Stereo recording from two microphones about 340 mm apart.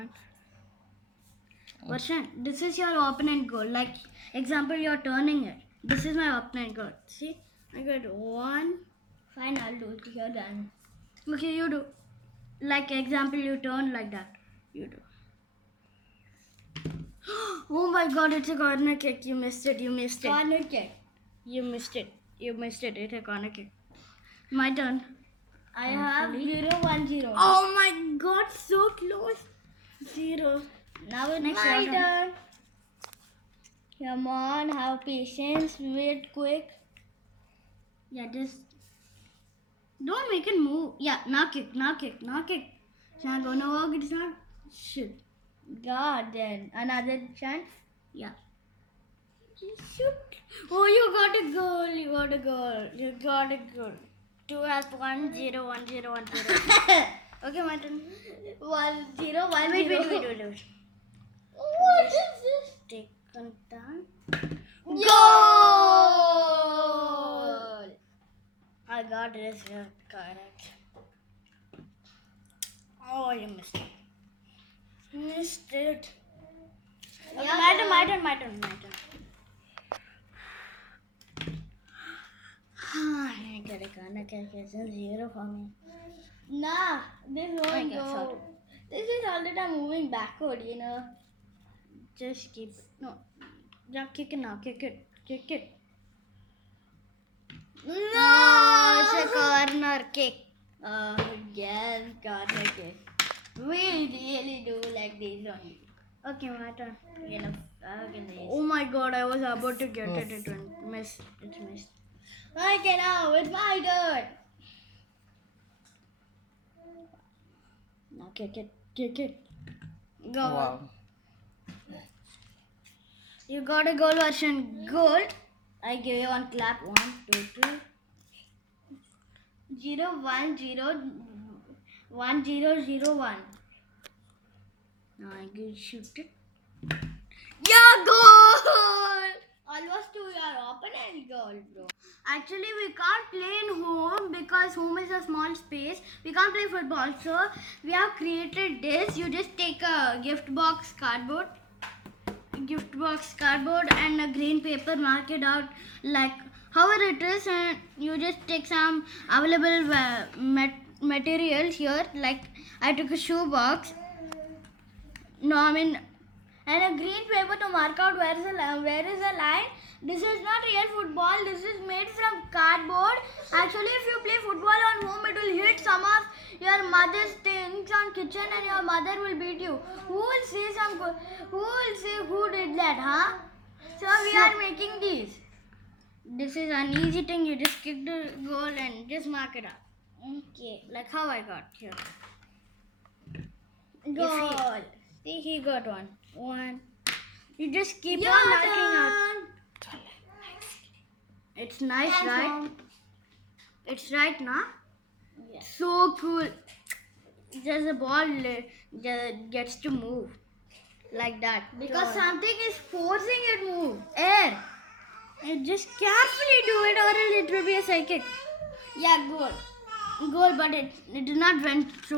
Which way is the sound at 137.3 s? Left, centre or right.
Centre.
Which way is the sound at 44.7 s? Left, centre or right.
Centre.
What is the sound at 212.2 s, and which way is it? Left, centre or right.
A woman's voice, centre.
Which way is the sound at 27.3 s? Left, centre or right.
Centre.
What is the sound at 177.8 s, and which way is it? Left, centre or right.
A child's voice, centre.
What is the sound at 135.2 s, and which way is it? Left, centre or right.
A woman's voice, centre.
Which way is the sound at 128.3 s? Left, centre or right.
Centre.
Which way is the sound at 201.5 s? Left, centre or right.
Centre.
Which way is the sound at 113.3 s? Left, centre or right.
Centre.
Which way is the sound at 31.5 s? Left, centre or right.
Centre.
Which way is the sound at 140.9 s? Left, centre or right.
Right.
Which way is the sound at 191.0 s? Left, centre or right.
Centre.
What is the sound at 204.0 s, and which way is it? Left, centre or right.
A woman's voice, centre.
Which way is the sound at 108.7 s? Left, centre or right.
Centre.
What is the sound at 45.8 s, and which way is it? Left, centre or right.
A woman's voice, centre.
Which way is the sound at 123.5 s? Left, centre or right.
Centre.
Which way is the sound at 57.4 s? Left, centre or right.
Centre.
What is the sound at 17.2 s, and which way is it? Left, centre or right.
A woman's voice, centre.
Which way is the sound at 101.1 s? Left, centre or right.
Centre.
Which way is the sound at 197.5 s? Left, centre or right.
Centre.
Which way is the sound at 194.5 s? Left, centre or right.
Centre.